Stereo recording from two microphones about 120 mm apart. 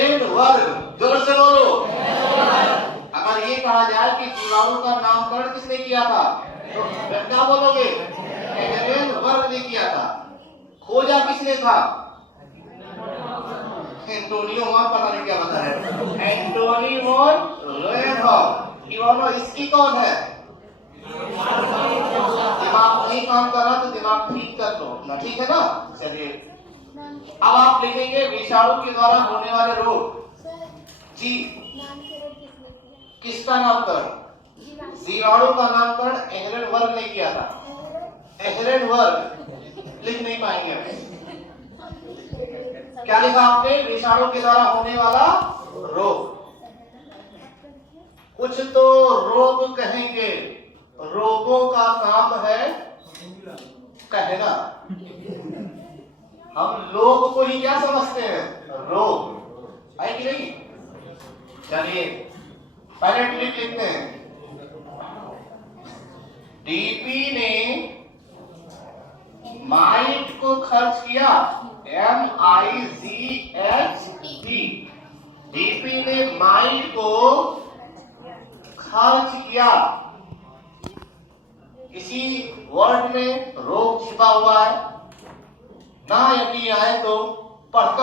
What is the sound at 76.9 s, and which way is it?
A man's voice, 65° left (ahead or behind).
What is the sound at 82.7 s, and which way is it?
A man's voice, 60° left (ahead or behind).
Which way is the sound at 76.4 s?
85° left.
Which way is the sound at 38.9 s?
50° left (ahead or behind).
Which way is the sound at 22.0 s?
45° right (ahead or behind).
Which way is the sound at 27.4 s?
80° left.